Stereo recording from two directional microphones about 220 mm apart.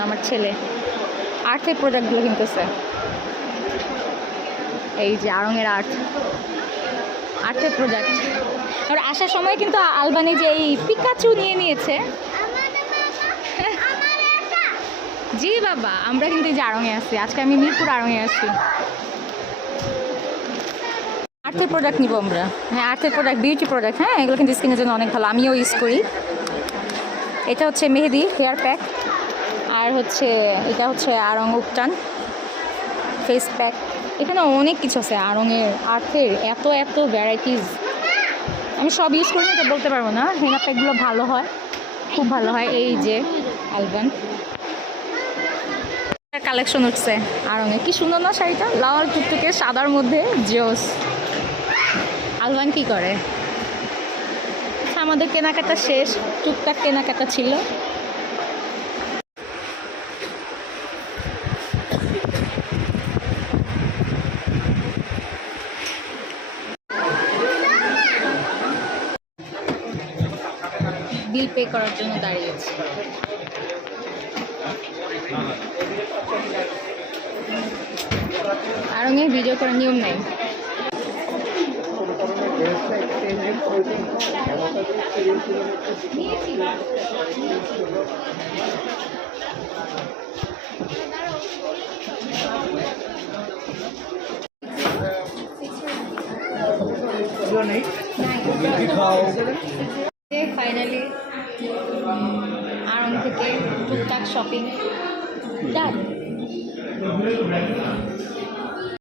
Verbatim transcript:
আমার ছেলে আর্থের প্রোডাক্টগুলো কিনতেছে। এই যে আড়ংয়ের আর্থ আর্থের প্রোডাক্ট। আর আসার সময় কিন্তু আলবানি যে এই পিকাচু নিয়ে নিয়েছে। জি বাবা, আমরা কিন্তু এই যে আড়ংয়ে আছি, আজকে আমি মিরপুর আড়ংয়ে আছি। আর্থের প্রোডাক্ট নিব আমরা। হ্যাঁ, আর্থের প্রোডাক্ট, বিউটি প্রোডাক্ট। হ্যাঁ, এগুলো কিন্তু স্কিনের জন্য অনেক ভালো, আমিও ইউজ করি। এটা হচ্ছে মেহেদি হেয়ার প্যাক, আর হচ্ছে এটা হচ্ছে আড়ং উপটান ফেস প্যাক। এখানে অনেক কিছু আছে আড়ংয়ের আর্থের, এত এত ভ্যারাইটিস। আমি সব ইউজ করি এটা বলতে পারবো না। হেয়ার প্যাকগুলো ভালো হয়, খুব ভালো হয়। এই যে আলবান কালেকশন উঠছে আড়ংয়ে, কি সুন্দর না শাড়িটা, লাল টুকটুকে সাদার মধ্যে জোস। আলবান কি করে? আমাদের কেনাকাটা শেষ, টুকটাক কেনাকাটা ছিল। বিল পে করার জন্য দাঁড়িয়েছি। আড়ংয়ে ভিডিও করার নিয়ম নেই। ফাইনালি আড়ং থেকে টুকটাক শপিং ডান।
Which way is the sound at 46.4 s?
Centre (ahead or behind).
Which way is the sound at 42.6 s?
20° right (ahead or behind).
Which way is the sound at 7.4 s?
15° right (ahead or behind).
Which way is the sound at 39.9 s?
10° left (ahead or behind).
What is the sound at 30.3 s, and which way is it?
Speech, 20° right (ahead or behind).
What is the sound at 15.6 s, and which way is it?
A woman's voice, 45° right (ahead or behind).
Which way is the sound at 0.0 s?
10° right (ahead or behind).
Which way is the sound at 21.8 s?
5° right (ahead or behind).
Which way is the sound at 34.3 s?
10° right (ahead or behind).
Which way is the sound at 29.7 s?
25° right (ahead or behind).